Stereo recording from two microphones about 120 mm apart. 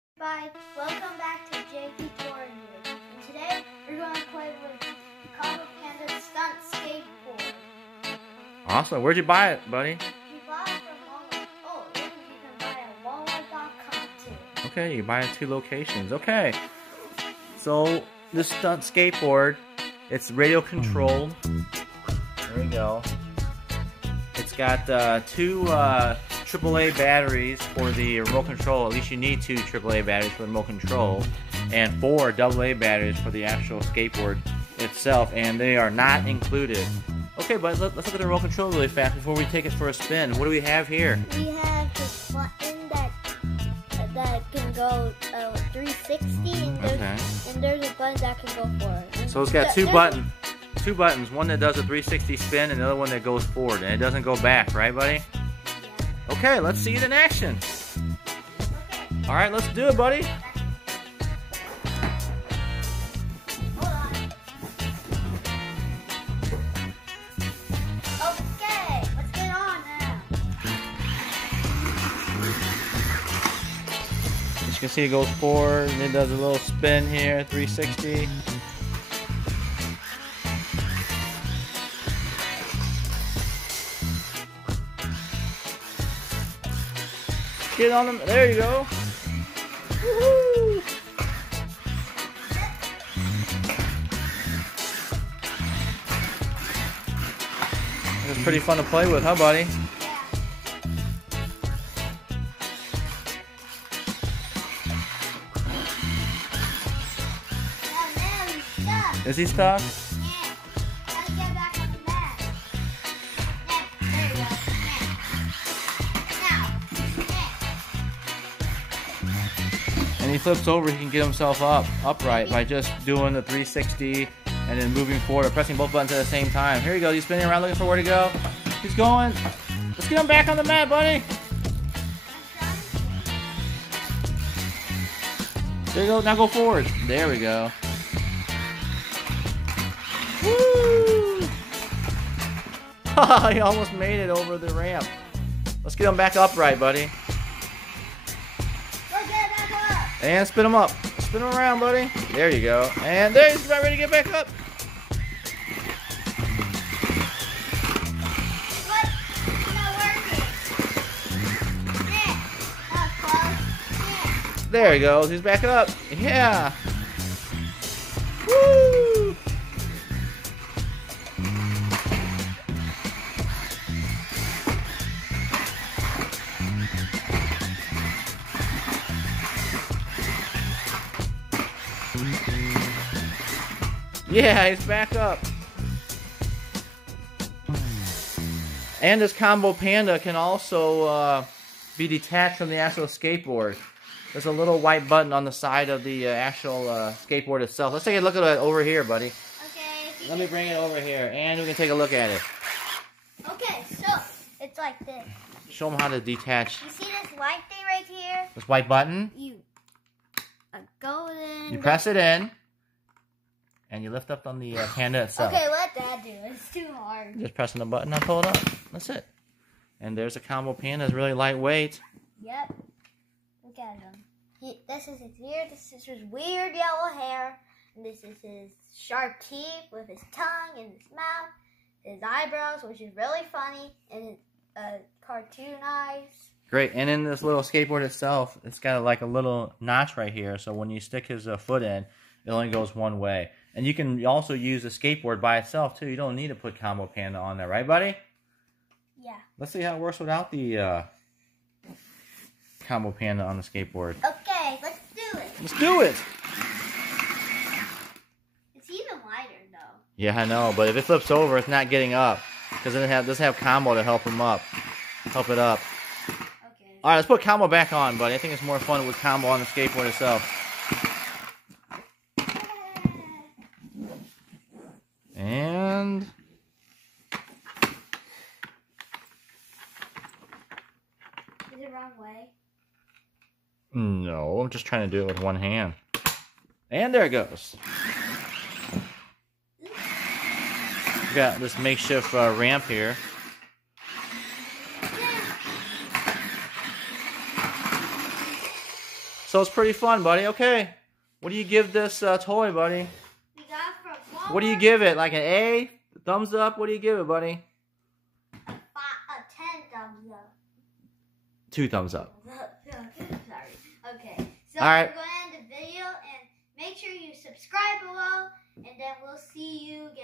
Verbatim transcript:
Bye. Welcome back to J P Touring News. And today we're going to play with Comic Panda Stunt Skateboard. Awesome. Where'd you buy it, buddy? We bought it from Walmart. Oh, you can buy it at Walmart dot com too. Okay, you buy it at two locations. Okay. So this stunt skateboard, it's radio controlled. There you go. It's got uh, two uh, triple A batteries for the remote control. At least you need two triple A batteries for the remote control, and four double A batteries for the actual skateboard itself, and they are not included. Okay, but let's look at the remote control really fast before we take it for a spin. What do we have here? We have this button that that can go uh, three sixty, and there's, okay. and there's a button that can go forward. So it's got two buttons. Two buttons, one that does a three sixty spin and the other one that goes forward, and it doesn't go back, right buddy? Yeah. Okay, let's see it in action. Okay. Alright, let's do it, buddy. Hold on. Okay, let's get on now. As you can see, it goes forward and it does a little spin here, three sixty. Get on them. There you go. Woohoo! It's pretty fun to play with, huh, buddy? Yeah. Is he stuck? Yeah. Gotta get back on the mat. Yeah, there you go. And he flips over, he can get himself up upright by just doing the three sixty and then moving forward or pressing both buttons at the same time. Here he goes, he's spinning around looking for where to go. He's going. Let's get him back on the mat, buddy. There you go, now go forward. There we go. Woo! He almost made it over the ramp. Let's get him back upright, buddy. And spin him up. Spin him around, buddy. There you go. And there he's about ready to get back up. What? It's not working. Yeah. There he goes. He's back up. Yeah. Woo! Yeah, he's back up. And this Combo Panda can also uh, be detached from the actual skateboard. There's a little white button on the side of the uh, actual uh, skateboard itself. Let's take a look at it over here, buddy. Okay. Let me bring it over here, and we can take a look at it. Okay, so it's like this. Show them how to detach. You see this white thing right here? This white button? You uh, go in. You press it in. And you lift up on the uh, Panda itself. Okay, let that do. It's too hard. Just pressing the button and pull it up. That's it. And there's a Combo Panda. It's really lightweight. Yep. Look at him. He, this is his ear. This is his weird yellow hair. And this is his sharp teeth with his tongue and his mouth. His eyebrows, which is really funny. And his uh, cartoon eyes. Great. And in this little skateboard itself, it's got like a little notch right here. So when you stick his uh, foot in, it only goes one way. And you can also use the skateboard by itself, too. You don't need to put Combo Panda on there, right, buddy? Yeah. Let's see how it works without the uh, Combo Panda on the skateboard. Okay, let's do it. Let's do it. It's even lighter, though. Yeah, I know. But if it flips over, it's not getting up. Because it have, doesn't have Combo to help him up. Help it up. Okay. All right, let's put Combo back on, buddy. I think it's more fun with Combo on the skateboard itself. And is it the wrong way? No, I'm just trying to do it with one hand. And there it goes. We got this makeshift uh, ramp here. So it's pretty fun, buddy. Okay, what do you give this uh, toy, buddy? What do you give it? Like an A? Thumbs up? What do you give it, buddy? A, five, a ten thumbs up. Two thumbs up. Sorry. Okay. So All right. we're going to end the video, and make sure you subscribe below, and then we'll see you again.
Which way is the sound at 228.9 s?
15° left (ahead or behind).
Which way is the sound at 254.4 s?
15° left (ahead or behind).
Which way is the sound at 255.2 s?
Centre (ahead or behind).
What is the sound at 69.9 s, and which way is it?
Music, centre (ahead or behind).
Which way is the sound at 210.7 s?
50° left (ahead or behind).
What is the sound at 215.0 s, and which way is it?
Speech, 15° left (ahead or behind).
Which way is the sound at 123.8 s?
Centre (ahead or behind).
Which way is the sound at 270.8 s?
10° left (ahead or behind).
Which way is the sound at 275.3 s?
5° right (ahead or behind).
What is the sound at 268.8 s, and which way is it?
Speech, 10° left (ahead or behind).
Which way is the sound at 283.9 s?
10° right (ahead or behind).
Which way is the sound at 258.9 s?
10° right (ahead or behind).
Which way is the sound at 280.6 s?
10° left (ahead or behind).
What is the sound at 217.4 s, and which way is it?
Speech, 5° left (ahead or behind).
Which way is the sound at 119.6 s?
Centre (ahead or behind).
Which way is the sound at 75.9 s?
5° right (ahead or behind).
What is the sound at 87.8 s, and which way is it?
Music, centre (ahead or behind).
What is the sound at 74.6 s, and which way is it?
Speech, 5° right (ahead or behind).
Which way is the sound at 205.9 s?
Centre (ahead or behind).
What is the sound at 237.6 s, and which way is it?
Speech, 30° left (ahead or behind).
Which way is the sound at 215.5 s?
30° left (ahead or behind).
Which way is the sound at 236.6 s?
Centre (ahead or behind).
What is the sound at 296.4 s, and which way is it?
Vehicle, 15° left (ahead or behind).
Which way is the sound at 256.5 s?
10° right (ahead or behind).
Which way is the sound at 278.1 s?
5° left (ahead or behind).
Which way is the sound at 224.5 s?
35° left (ahead or behind).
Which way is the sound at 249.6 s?
25° left (ahead or behind).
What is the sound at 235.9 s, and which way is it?
Child singing, 30° left (ahead or behind).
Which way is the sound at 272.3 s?
35° right (ahead or behind).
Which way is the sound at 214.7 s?
35° left (ahead or behind).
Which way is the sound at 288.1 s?
5° left (ahead or behind).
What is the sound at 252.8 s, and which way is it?
Speech, 5° left (ahead or behind).